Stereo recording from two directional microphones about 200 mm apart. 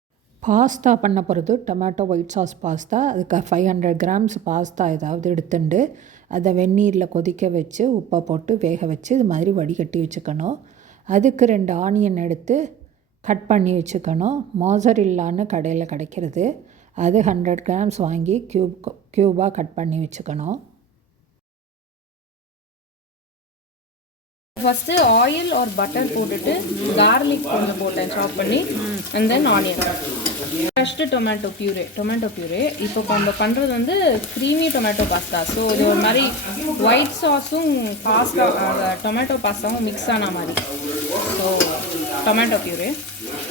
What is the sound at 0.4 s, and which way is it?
A woman's voice, 40° right (ahead or behind).